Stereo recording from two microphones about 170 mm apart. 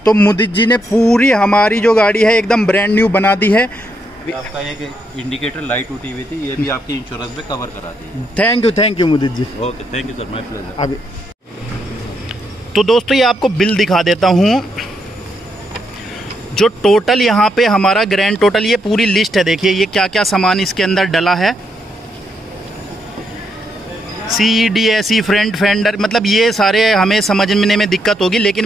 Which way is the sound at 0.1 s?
10° left (ahead or behind).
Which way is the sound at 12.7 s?
Centre (ahead or behind).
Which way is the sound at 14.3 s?
Centre (ahead or behind).